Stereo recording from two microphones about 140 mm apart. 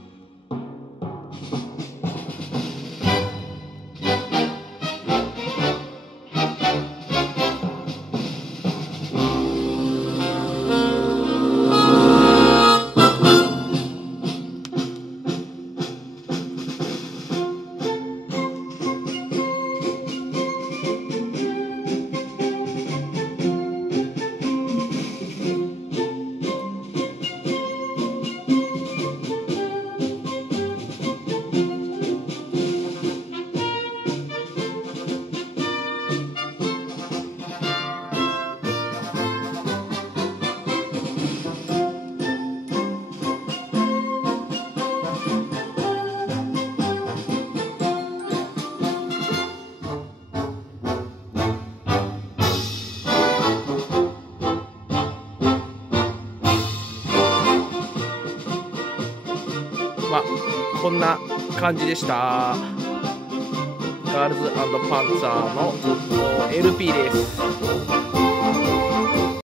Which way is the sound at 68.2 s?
35° left (ahead or behind).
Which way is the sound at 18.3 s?
20° left (ahead or behind).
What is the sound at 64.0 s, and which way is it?
Speech, 5° left (ahead or behind).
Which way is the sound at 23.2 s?
55° left (ahead or behind).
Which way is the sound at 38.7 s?
30° right (ahead or behind).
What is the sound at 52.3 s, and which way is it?
Music, centre (ahead or behind).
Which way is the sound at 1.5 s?
30° left (ahead or behind).